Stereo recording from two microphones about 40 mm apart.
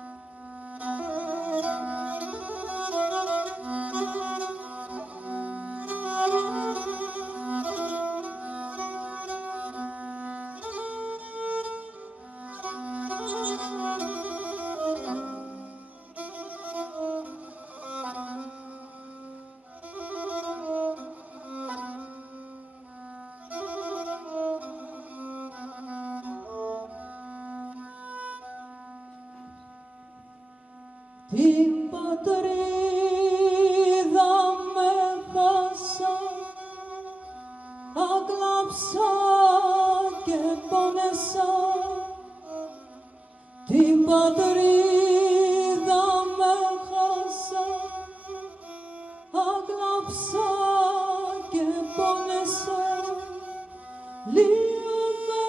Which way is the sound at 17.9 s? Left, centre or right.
Right.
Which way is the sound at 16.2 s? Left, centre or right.
Right.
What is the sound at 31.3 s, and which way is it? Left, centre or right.
Music, right.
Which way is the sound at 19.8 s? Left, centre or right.
Right.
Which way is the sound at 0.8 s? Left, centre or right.
Right.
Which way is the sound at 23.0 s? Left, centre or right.
Right.